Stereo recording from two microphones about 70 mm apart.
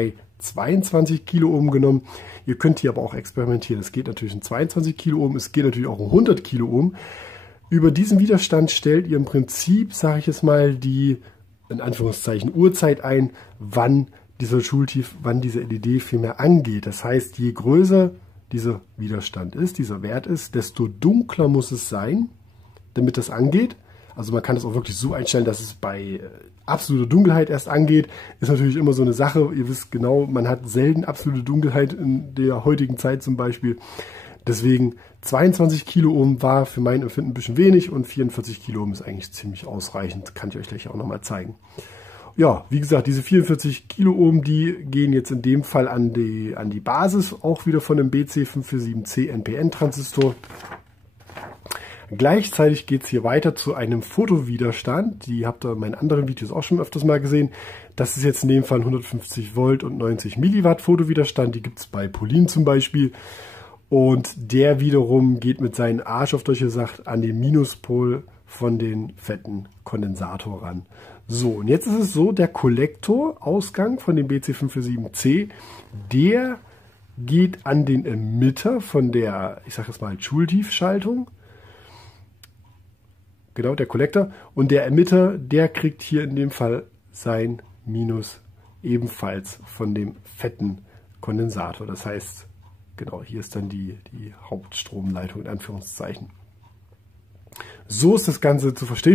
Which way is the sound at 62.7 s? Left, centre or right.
Left.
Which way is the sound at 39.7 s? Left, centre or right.
Left.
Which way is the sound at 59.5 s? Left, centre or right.
Left.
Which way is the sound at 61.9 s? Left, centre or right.
Left.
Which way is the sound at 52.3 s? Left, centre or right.
Left.